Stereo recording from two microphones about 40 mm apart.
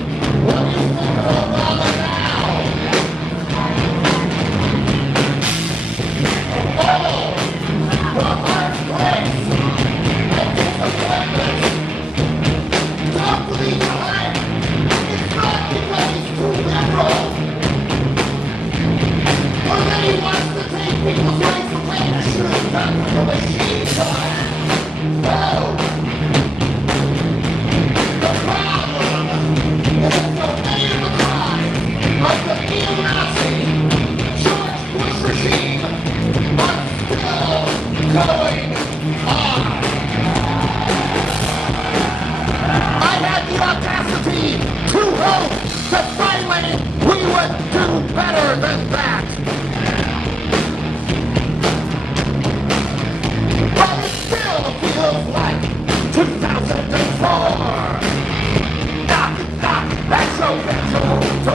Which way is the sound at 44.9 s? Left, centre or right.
Right.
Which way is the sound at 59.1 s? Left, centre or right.
Right.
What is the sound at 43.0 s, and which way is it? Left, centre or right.
Music, centre.